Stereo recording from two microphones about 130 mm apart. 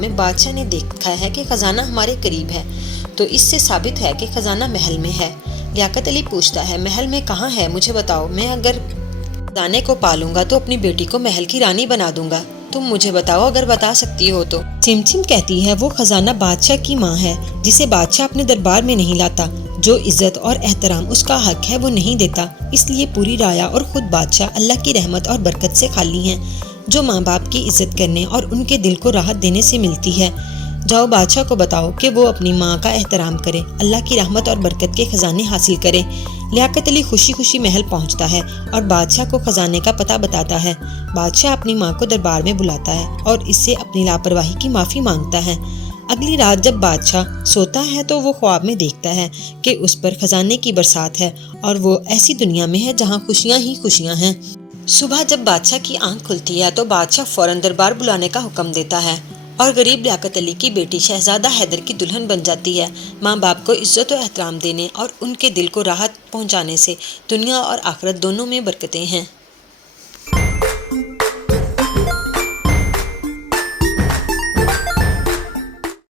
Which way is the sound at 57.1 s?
30° left (ahead or behind).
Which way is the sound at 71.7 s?
Centre (ahead or behind).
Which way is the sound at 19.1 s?
35° left (ahead or behind).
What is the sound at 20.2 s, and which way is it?
A woman's voice, 35° left (ahead or behind).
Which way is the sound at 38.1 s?
40° left (ahead or behind).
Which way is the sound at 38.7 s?
40° left (ahead or behind).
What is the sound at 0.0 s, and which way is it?
A woman's voice, 40° left (ahead or behind).